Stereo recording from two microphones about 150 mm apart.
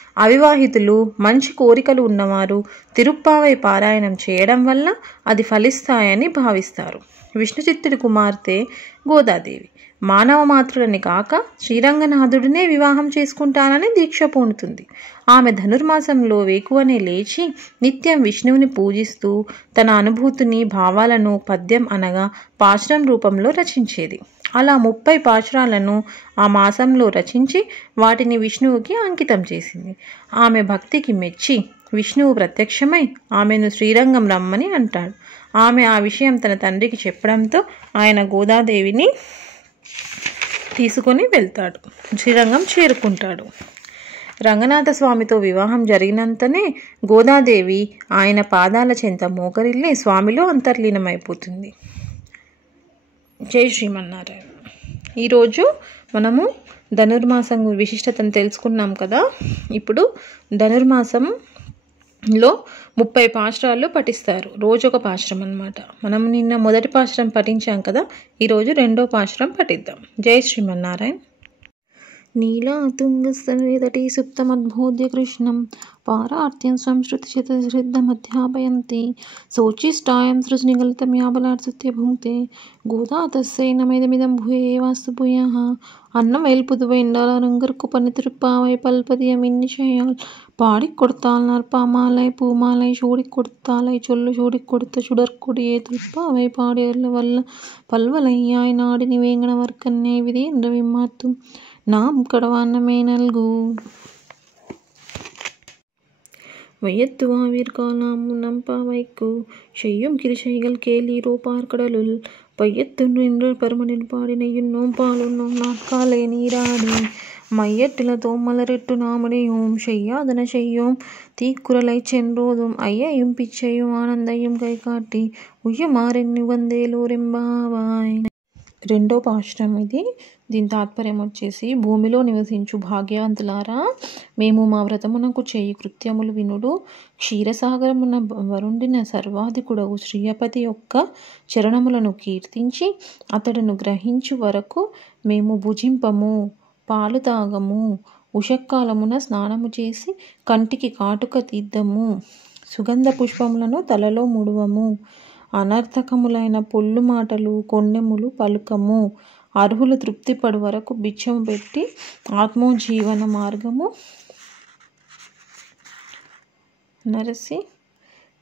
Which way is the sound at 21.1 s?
20° right (ahead or behind).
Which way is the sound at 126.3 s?
20° right (ahead or behind).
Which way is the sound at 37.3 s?
45° right (ahead or behind).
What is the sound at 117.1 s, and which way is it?
Speech, 15° right (ahead or behind).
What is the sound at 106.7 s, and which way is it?
Speech, 30° right (ahead or behind).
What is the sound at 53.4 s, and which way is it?
A woman's voice, 35° right (ahead or behind).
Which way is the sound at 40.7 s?
60° right (ahead or behind).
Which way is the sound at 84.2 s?
30° right (ahead or behind).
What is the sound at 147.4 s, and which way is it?
Speech, 40° right (ahead or behind).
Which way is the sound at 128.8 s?
45° right (ahead or behind).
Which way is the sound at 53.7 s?
15° right (ahead or behind).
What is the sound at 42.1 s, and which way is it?
Speech, 60° right (ahead or behind).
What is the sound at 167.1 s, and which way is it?
Speech, 45° right (ahead or behind).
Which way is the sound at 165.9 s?
40° right (ahead or behind).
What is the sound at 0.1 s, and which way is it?
Speech, 20° right (ahead or behind).